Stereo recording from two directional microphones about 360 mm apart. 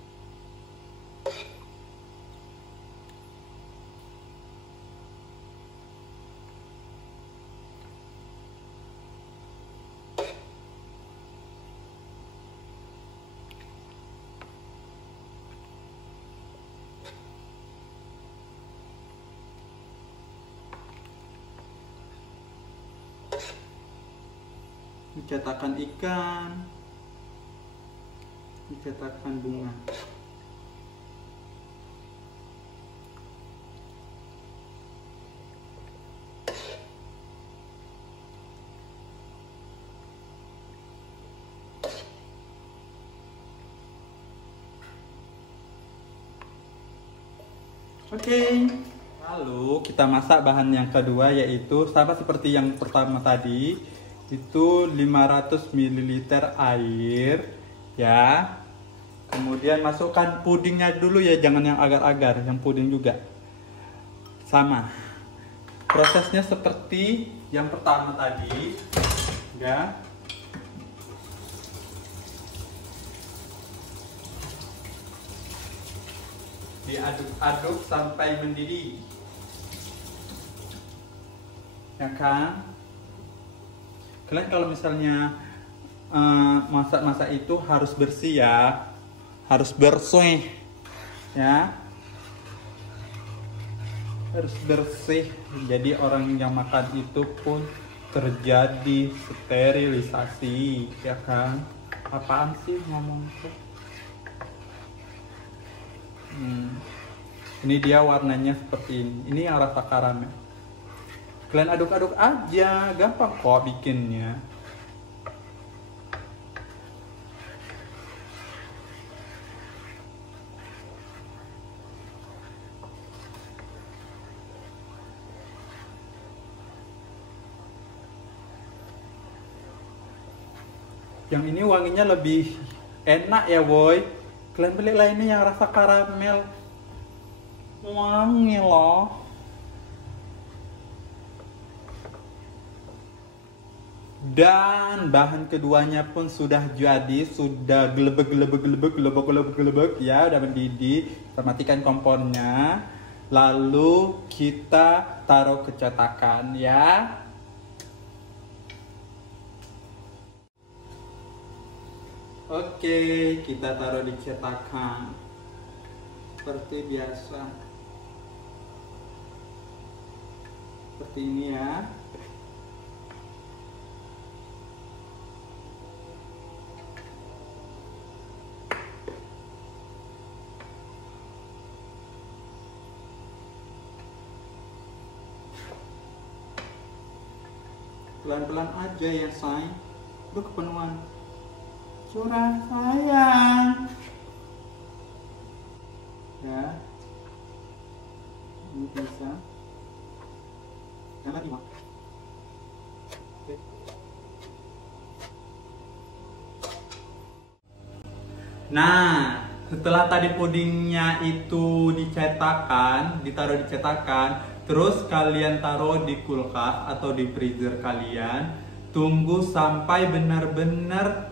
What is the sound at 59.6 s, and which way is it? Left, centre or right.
A man's voice, centre.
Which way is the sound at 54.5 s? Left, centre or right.
Centre.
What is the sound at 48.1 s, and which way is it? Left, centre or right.
Speech, centre.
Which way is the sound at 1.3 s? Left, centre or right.
Centre.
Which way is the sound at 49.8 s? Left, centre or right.
Left.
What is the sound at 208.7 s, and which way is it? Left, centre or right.
Speech, centre.